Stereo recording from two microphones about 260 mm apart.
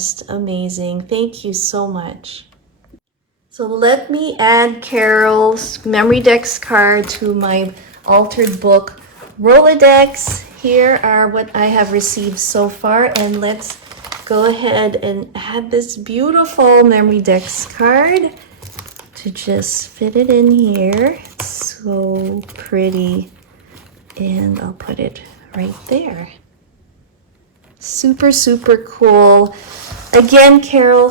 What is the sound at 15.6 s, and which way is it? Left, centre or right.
A woman's voice, centre.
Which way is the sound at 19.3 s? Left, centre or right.
Right.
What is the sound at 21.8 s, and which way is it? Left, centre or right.
Speech, right.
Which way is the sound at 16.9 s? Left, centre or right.
Right.